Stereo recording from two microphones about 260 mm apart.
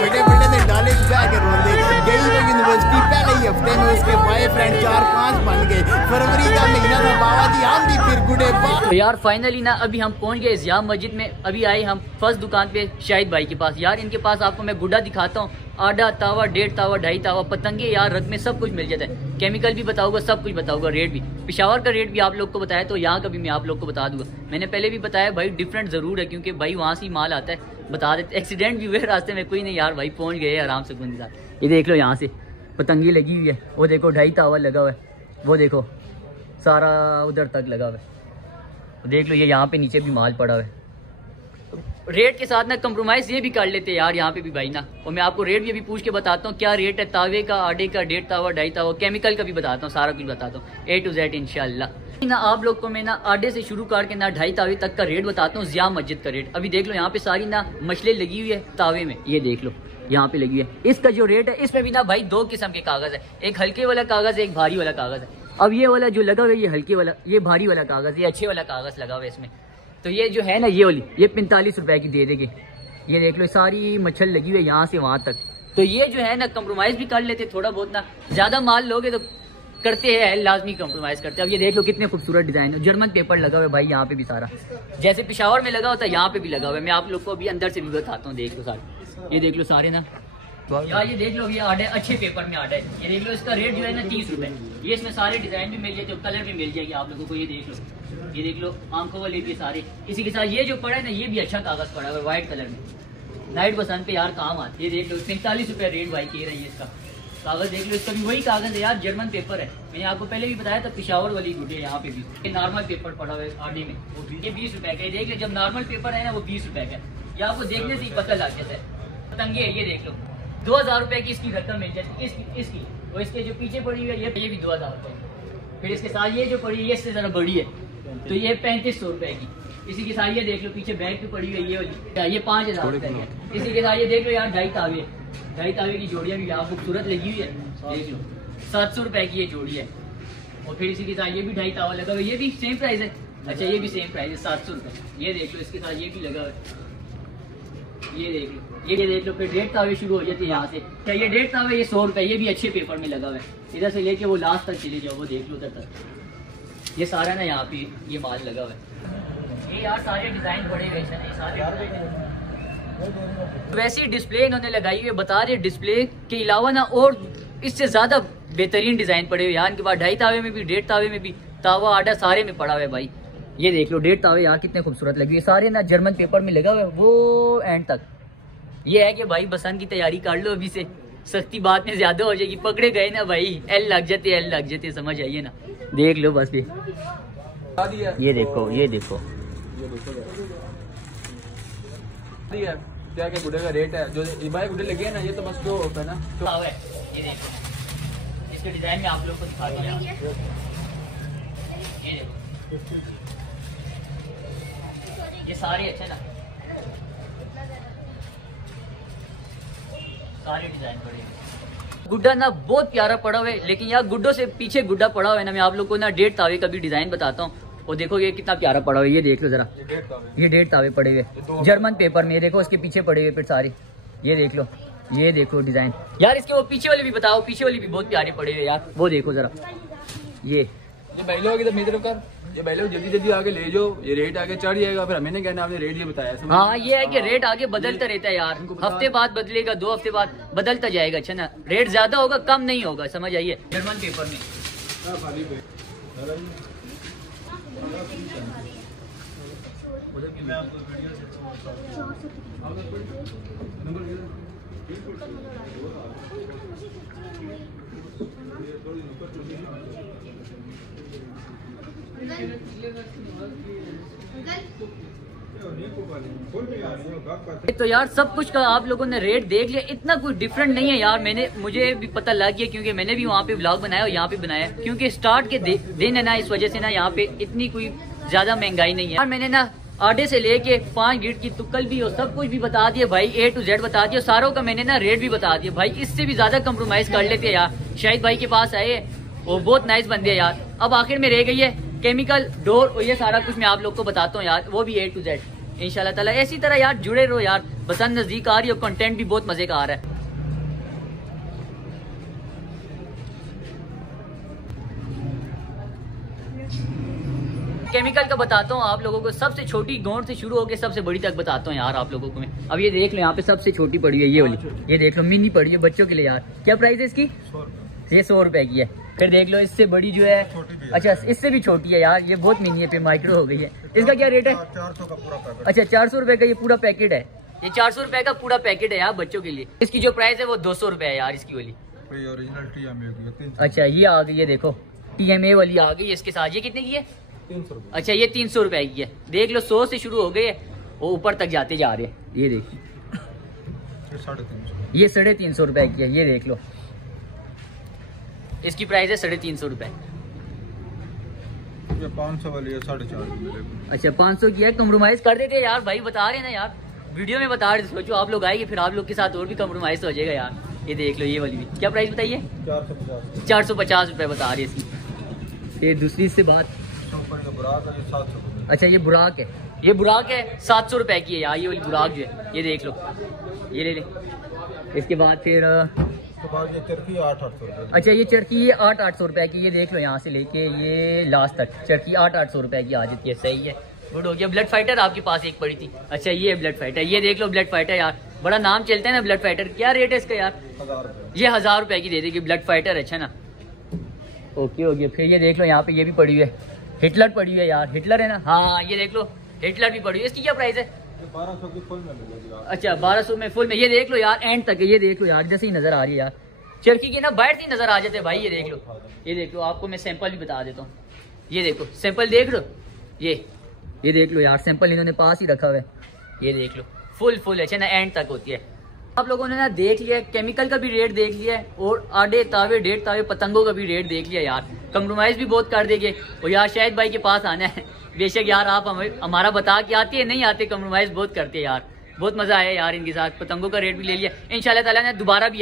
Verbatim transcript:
बड़े बड़े ने डाले बैग रोंदे गई वो यूनिवर्सिटी पहले ही हफ्ते में उसके बॉयफ्रेंड चार पांच बन गए। फरवरी का महीना था बाबा जी हम भी फिर गुड़े तो यार फाइनली ना अभी हम पहुंच गए जाम मस्जिद में। अभी आए हम फर्स्ट दुकान पे शाहिद भाई के पास। यार इनके पास आपको मैं गुड्डा दिखाता हूँ, आधा तावा डेढ़ तावा ढाई तावा पतंगे यार रग में सब कुछ मिल जाता है। केमिकल भी बताऊंगा, सब कुछ बताऊंगा, रेट भी पेशावर का रेट भी आप लोग को बताया तो यहाँ का भी मैं आप लोग को बता दूंगा। मैंने पहले भी बताया भाई डिफरेंट जरूर है क्योंकि भाई वहाँ से ही माल आता है, बता देते। एक्सीडेंट भी हुए रास्ते में, कोई नहीं यार भाई पहुँच गए आराम से गुंज साथ। ये देख लो यहाँ से पतंगी लगी हुई है, वो देखो ढाई तावा लगा हुआ है, वो देखो सारा उधर तक लगा हुआ है, देख लो ये यहाँ पे नीचे भी माल पड़ा हुआ है। रेट के साथ ना कंप्रोमाइज़ ये भी कर लेते हैं यार यहाँ पे भी भाई ना। और मैं आपको रेट भी अभी पूछ के बताता हूँ क्या रेट है तावे का, आडे का, डेढ़ तावा, ढाई तावा, केमिकल का भी बताता हूँ, सारा कुछ बताता हूँ ए टू जेड इंशाल्लाह ना। आप लोग को मैं ना आडे से शुरू करके ना ढाई तावे तक का रेट बताता हूँ, जिया मस्जिद का रेट। अभी देख लो यहाँ पे सारी ना मछली लगी हुई है तावे में, ये देख लो यहाँ पे लगी है। इसका जो रेट है इसमें भी ना भाई दो किस्म के कागज है, एक हल्के वाला कागज है, एक भारी वाला कागज है। अब ये वाला जो लगा हुआ है ये हल्के वाला, ये भारी वाला कागज, ये अच्छे वाला कागज लगा हुआ है इसमें। तो ये जो है ना ये वाली ये पैंतालीस रुपए की दे देंगे। ये देख लो सारी मच्छर लगी हुई है यहाँ से वहाँ तक। तो ये जो है ना कंप्रोमाइज़ भी कर लेते थोड़ा बहुत ना, ज़्यादा माल लोगे तो करते हैं लाजमी कंप्रोमाइज़ करते हैं। अब ये देख लो कितने खूबसूरत डिज़ाइन है, जर्मन पेपर लगा हुआ है भाई यहाँ पे भी सारा, जैसे पेशावर में लगा होता है यहाँ पे भी लगा हुआ है। मैं आप लोग को अभी अंदर से भी बताता हूँ, देख लो सारे, ये देख लो सारे ना यार, ये देख लो ये आर्ट है अच्छे पेपर में आर्ट है। ये देख लो इसका रेट जो है ना तीस रुपए। ये इसमें सारे डिजाइन भी मिल जाते हैं, कलर भी मिल जाएगी आप लोगों को। ये देख लो, ये देख लो आंखों वाले भी सारे। इसी के साथ ये जो पड़ा है ना ये भी अच्छा कागज पड़ा हुआ है व्हाइट कलर में, नाइट पसंद पे यार काम आती है। ये देख लो पैंतालीस रुपए रेट भाई कह रही है इसका कागज। देख लो इसका भी वही कागज है यार, जर्मन पेपर है। मैंने आपको पहले भी बताया था पेशावर वाली गुड्डी है यहाँ पे भी। ये नॉर्मल पेपर पड़ा हुआ है आडे में, ये बीस रुपए का। देख लो जब नॉर्मल पेपर है ना वो बीस रुपए का, ये आपको देखने से ही पता लग जाता है। पतंगे ये देख लो दो हजार रुपए की इसकी रकम मिल जाती है, इसकी इसकी और इसके जो पीछे पड़ी हुई है ये ये भी दो हजार रुपए। फिर इसके साथ ये जो पड़ी है ये इससे जरा बड़ी है तो ये पैंतीस सौ रुपए की। इसी के साथ ये देख लो पीछे बैग पे पड़ी हुई है ये वाली, ये पाँच हजार रुपए की। इसी के साथ ये देख लो यार ढाई तावे, ढाई तावे की जोड़ियाँ भी यहाँ खूबसूरत लगी हुई है, देख लो सात सौ रुपए की ये जोड़ी है। और फिर इसी के साथ ये भी ढाई तावा लगा हुआ है, ये भी सेम प्राइस है। अच्छा ये भी सेम प्राइस है सात सौ रुपए। ये देख लो इसके साथ ये भी लगा हुआ है, ये देख लो ये देख लो। फिर डेढ़ तावे शुरू हो जाती है यहाँ से। क्या ये डेढ़ तावे ये सौ रुपए, ये भी अच्छे पेपर में लगा हुआ है। इधर से लेके वो लास्ट तक चले जाओ, वो देख लो उधर तक ये सारा ना यहाँ पे ये माल लगा हुआ है। ये यार सारे डिजाइन बड़े गए हैं सारे। वैसे डिस्प्ले इन्होंने लगाई हुई है, बता रहे डिस्प्ले के अलावा ना और इससे ज्यादा बेहतरीन डिजाइन पड़े हुए यार इनके पास। ढाई तावे में भी, डेढ़ तावे में भी, तावा आडा सारे में पड़ा हुआ है भाई। ये देख लो डेढ़ तावे यार कितने खूबसूरत लगे हुए, सारे ना जर्मन पेपर में लगा हुआ है वो एंड तक। ये है कि भाई बसंत की तैयारी कर लो अभी से, सख्ती बात में ज्यादा हो जाएगी। पकड़े गए ना भाई एल लग जाते एल लग जाते समझ आइए ना। देख लो बस ये ये देखो ये देखो क्या क्या गुड्डे का रेट है। जो भाई गुड्डे लगे हैं ना ये तो बस जो है ना तो है। ये देखो इसके डिजाइन में आप लोग को दिखा दूं यार, ये देखो ये सारे अच्छे ना सारे डिजाइन पड़े। गुड्डा ना बहुत प्यारा पड़ा हुआ है, लेकिन यार गुड्डों से पीछे गुड्डा पड़ा हुआ है ना। मैं आप लोग को ना डेढ़ तावे का भी डिजाइन बताता हूँ और देखो ये कितना प्यारा पड़ा हुआ है। ये देख लो जरा, ये डेढ़ तावे पड़े हुए जर्मन पेपर में। ये देखो इसके पीछे पड़े हुए फिर सारे, ये देख लो ये देखो डिजाइन यार। इसके वो पीछे वाले भी बताओ, पीछे वाले भी बहुत प्यारे पड़े हुए यार, वो देखो जरा। ये ये बैलो आगे मेरी तरफ कर, ये बैलो जल्दी जल्दी आगे ले जाओ, ये रेट आगे चढ़ जाएगा, फिर हमें नहीं कहना आपने रेट ये बताया। हाँ ये है कि रेट आगे बदलता रहता है यार, हफ्ते बाद बदलेगा, दो हफ्ते बाद बदलता जाएगा। अच्छा ना, रेट ज्यादा होगा कम नहीं होगा, समझ आइए। जर्मन पेपर में तो यार सब कुछ का आप लोगों ने रेट देख लिया, इतना कुछ डिफरेंट नहीं है यार। मैंने मुझे भी पता लग गया क्योंकि मैंने भी वहाँ पे व्लॉग बनाया और यहाँ पे बनाया, क्योंकि स्टार्ट के दिन है ना, इस वजह से ना यहाँ पे इतनी कोई ज्यादा महंगाई नहीं है। और मैंने ना आधे से लेके पाँच गिट की तुक्कल भी और सब कुछ भी बता दिया भाई, ए टू जेड बता दिया, सारों का मैंने ना रेट भी बता दिया भाई। इससे भी ज्यादा कम्प्रोमाइज कर लेते यार। शाहिद भाई के पास आए, वो बहुत नाइस बंदे यार। अब आखिर में रह गई है केमिकल डोर, और ये सारा कुछ मैं आप लोग को बताता हूँ यार, वो भी ए टू जेड इंशाल्लाह ताला। ऐसी तरह यार जुड़े रहो यार, बसंत नजदीक आ रही है और कंटेंट भी बहुत मजे का आ रहा है। केमिकल का बताता हूँ आप लोगों को, सबसे छोटी गोंड से शुरू होकर सबसे बड़ी तक बताता हूँ यार आप लोगों को मैं। अब ये देख लो यहाँ पे सबसे छोटी पड़ी है ये वाली, ये देख लो मिनी पड़ी है बच्चों के लिए यार। क्या प्राइस है इसकी? ये सौ रुपए की है। फिर देख लो इससे बड़ी जो है, अच्छा इससे भी छोटी है यार, ये बहुत मिनी है, फिर माइक्रो हो गई है। इसका क्या रेट है? चार सौ का पूरा पैकेट। अच्छा चार सौ रुपए का ये पूरा पैकेट है, ये चार सौ रुपए का पूरा पैकेट है यार बच्चों के लिए। इसकी जो प्राइस है वो दो सौ रुपए है यार इसकी वाली। अच्छा ये आ गई है, देखो टी एम ए वाली आ गई इसके साथ। ये कितने की है? तीन सौ। अच्छा ये तीन सौ रुपए की है। देख लो सौ से शुरू हो गए, वो ऊपर तक जाते जा रहे हैं। ये देखिए ये साढ़े तीन सौ रुपए की है, ये देख लो इसकी प्राइस है साढ़े तीन सौ रुपए। ये पाँच सौ वाली है साढ़े चार। अच्छा पाँच सौ की है, कम्प्रोमाइज कर देते यार भाई, बता रहे हैं ना यार, वीडियो में बता रहे। सोचो आप लोग आएंगे फिर आप लोग के साथ और भी कम्प्रोमाइज हो जाएगा यार। ये देख लो ये वाली भी, क्या प्राइस बताइए? चार सौ पचास रुपए बता रही है इसकी। फिर दूसरी इससे बात, अच्छा ये बुराक है, ये बुराक है सात सौ रुपए की है यार ये वाली बुराक जो है। ये देख लो ये ले ले। इसके बाद फिर ये चरखी आठ आठ सौ रुपए। अच्छा ये चरखी ये आठ आठ सौ रुपए की, ये देख लो यहाँ से लेके ये लास्ट तक चरखी आठ आठ सौ रुपए की आ जाती है। सही है, गुड हो गया। ब्लड फाइटर आपके पास एक पड़ी थी। अच्छा ये ब्लड फाइटर, ये देख लो ब्लड फाइटर यार, बड़ा नाम चलता है ना ब्लड फाइटर। क्या रेट है इसका यार? ये हजार रुपए की दे देगी ब्लड फाइटर। अच्छा ना, ओके हो गया। फिर ये देख लो यहाँ पे ये भी पड़ी हुई है, हिटलर पड़ी हुई है यार, हिटलर है ना, हाँ ये देख लो हिटलर भी पड़ी हुई है। इसकी क्या प्राइस है? बारह सौ की फुल में मिलेगी। अच्छा बारह सौ में फुल में। ये देख लो यार एंड तक, ये देख लो यार जैसे ही नजर आ रही है यार, चरखी की ना बैठ ही नजर आ जाते भाई। ये देख लो, ये देख लो, आपको मैं सैंपल भी बता देता हूँ। ये देखो सैंपल देख लो, ये ये देख लो यार सैंपल इन्होंने पास ही रखा हुआ है। ये देख लो फुल फुल है ना, एंड तक होती है। आप लोगों ने ना देख लिया, केमिकल का भी रेट देख लिया है और आधे तावे डेढ़ तावे पतंगों का भी रेट देख लिया यार। कम्प्रोमाइज भी बहुत कर देंगे। और यार शाहिद भाई के पास आना है, बेशक यार आप हमें हमारा बता के आते हैं, नहीं आते कम्प्रोमाइज बहुत करते हैं यार। बहुत मजा आया यार इनके साथ, पतंगों का रेट भी ले लिया। इंशाल्लाह ताला ने दोबारा भी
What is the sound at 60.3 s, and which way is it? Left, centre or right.
Speech, centre.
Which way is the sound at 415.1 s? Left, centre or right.
Left.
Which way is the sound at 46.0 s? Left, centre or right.
Centre.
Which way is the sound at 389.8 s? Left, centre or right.
Centre.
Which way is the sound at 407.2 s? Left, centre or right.
Centre.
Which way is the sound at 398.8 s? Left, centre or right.
Centre.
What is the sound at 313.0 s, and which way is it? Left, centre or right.
Speech, centre.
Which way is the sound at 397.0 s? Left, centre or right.
Centre.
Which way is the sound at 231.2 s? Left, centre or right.
Left.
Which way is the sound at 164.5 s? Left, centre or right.
Centre.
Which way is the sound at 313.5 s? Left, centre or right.
Centre.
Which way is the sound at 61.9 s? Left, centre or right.
Centre.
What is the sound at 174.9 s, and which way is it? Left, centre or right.
A man's voice, left.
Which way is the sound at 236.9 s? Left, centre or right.
Centre.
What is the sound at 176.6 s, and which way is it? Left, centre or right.
A man's voice, left.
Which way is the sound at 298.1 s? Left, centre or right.
Centre.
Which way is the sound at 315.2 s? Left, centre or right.
Centre.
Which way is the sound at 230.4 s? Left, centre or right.
Centre.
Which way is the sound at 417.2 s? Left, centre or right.
Centre.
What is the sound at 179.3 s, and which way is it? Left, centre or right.
A woman's voice, centre.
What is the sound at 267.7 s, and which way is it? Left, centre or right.
A woman's voice, centre.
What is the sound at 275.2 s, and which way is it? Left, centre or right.
Speech, centre.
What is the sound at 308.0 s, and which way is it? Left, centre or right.
Speech, centre.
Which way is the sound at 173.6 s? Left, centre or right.
Left.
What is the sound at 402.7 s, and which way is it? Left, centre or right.
A man's voice, centre.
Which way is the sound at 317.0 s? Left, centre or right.
Left.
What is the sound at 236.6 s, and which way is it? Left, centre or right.
Speech, left.